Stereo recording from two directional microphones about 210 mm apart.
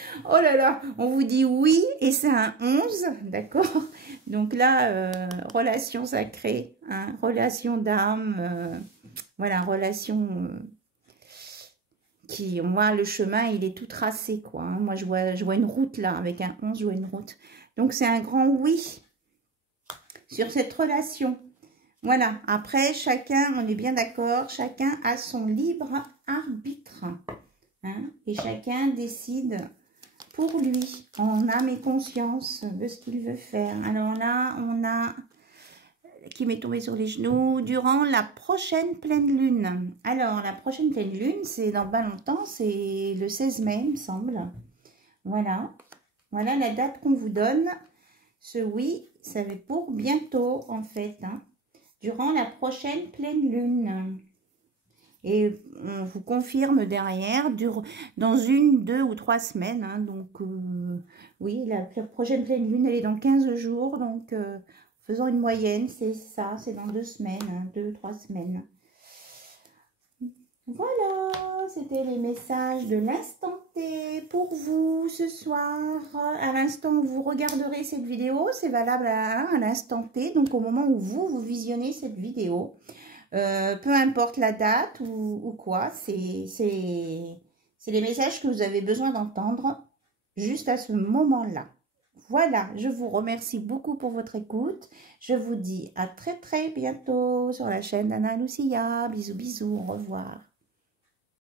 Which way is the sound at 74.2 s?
45° right (ahead or behind).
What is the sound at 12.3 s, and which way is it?
A woman's voice, 50° right (ahead or behind).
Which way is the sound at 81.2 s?
40° right (ahead or behind).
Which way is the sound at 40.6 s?
45° right (ahead or behind).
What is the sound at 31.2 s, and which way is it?
Speech, 45° right (ahead or behind).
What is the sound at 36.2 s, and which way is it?
Speech, 55° right (ahead or behind).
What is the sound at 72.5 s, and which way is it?
Speech, 45° right (ahead or behind).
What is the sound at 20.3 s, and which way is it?
Speech, 45° right (ahead or behind).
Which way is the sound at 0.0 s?
45° right (ahead or behind).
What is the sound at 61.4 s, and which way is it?
A woman's voice, 45° right (ahead or behind).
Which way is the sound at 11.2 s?
50° right (ahead or behind).